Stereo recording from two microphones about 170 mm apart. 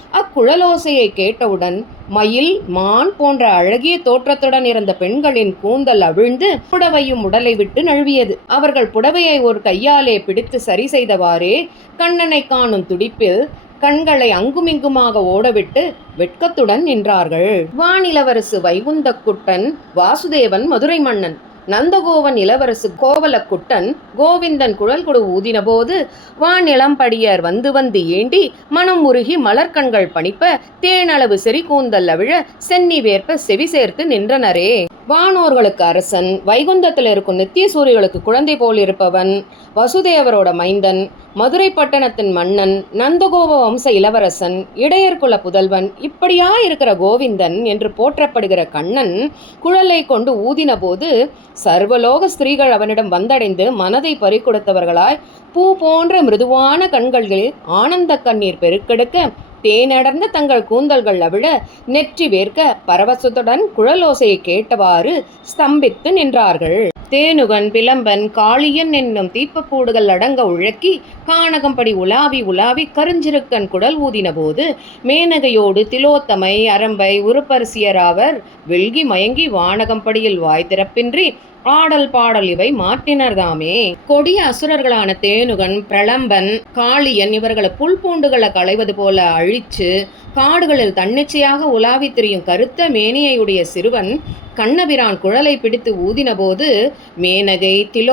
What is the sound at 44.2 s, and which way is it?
A woman's voice, 35° left (ahead or behind).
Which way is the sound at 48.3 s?
30° left (ahead or behind).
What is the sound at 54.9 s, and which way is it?
A woman's voice, 35° left (ahead or behind).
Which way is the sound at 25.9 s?
60° left (ahead or behind).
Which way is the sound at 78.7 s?
45° left (ahead or behind).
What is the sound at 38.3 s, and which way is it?
A woman's voice, 65° left (ahead or behind).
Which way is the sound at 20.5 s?
35° left (ahead or behind).